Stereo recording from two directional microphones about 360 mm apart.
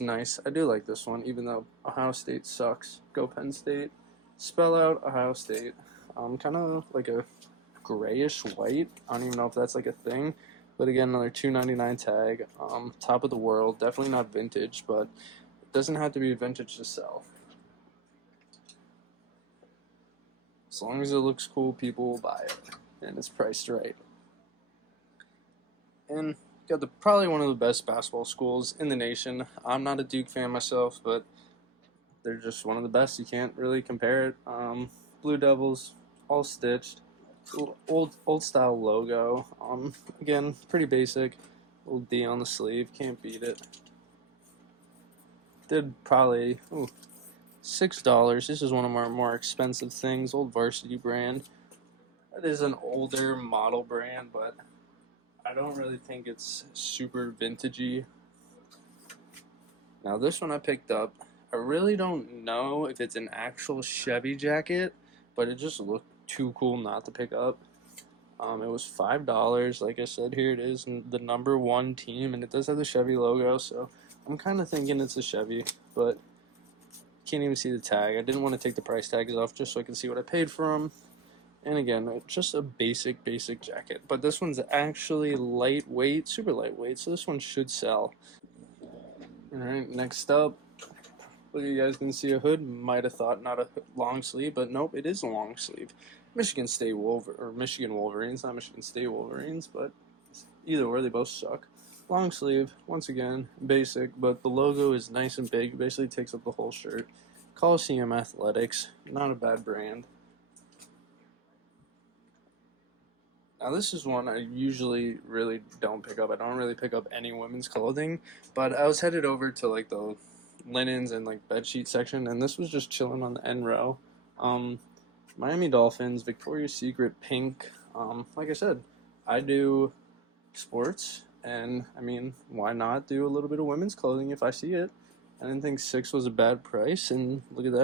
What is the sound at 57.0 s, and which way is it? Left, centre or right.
Speech, centre.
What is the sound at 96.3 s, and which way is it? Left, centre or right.
Speech, centre.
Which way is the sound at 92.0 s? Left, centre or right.
Centre.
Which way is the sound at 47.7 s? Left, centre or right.
Centre.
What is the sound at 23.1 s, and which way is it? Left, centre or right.
Speech, centre.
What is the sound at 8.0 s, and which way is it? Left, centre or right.
Speech, centre.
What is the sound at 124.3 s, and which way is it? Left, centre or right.
Speech, centre.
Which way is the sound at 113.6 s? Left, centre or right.
Centre.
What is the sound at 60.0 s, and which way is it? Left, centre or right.
Speech, centre.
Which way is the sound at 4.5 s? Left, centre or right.
Centre.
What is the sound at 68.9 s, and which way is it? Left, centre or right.
Speech, centre.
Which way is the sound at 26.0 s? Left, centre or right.
Centre.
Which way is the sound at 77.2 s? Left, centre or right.
Centre.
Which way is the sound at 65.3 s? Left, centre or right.
Centre.